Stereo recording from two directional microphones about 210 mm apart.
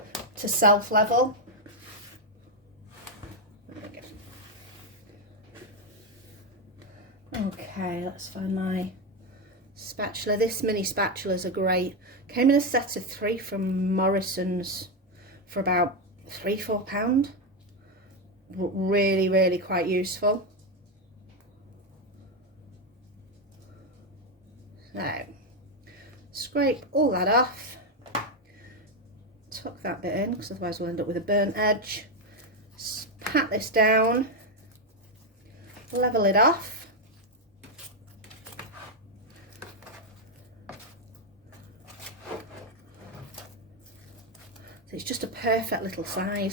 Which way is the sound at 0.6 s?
40° right (ahead or behind).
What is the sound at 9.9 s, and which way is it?
Speech, 45° right (ahead or behind).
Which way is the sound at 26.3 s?
45° right (ahead or behind).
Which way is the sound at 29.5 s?
45° right (ahead or behind).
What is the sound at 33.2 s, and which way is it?
Speech, 45° right (ahead or behind).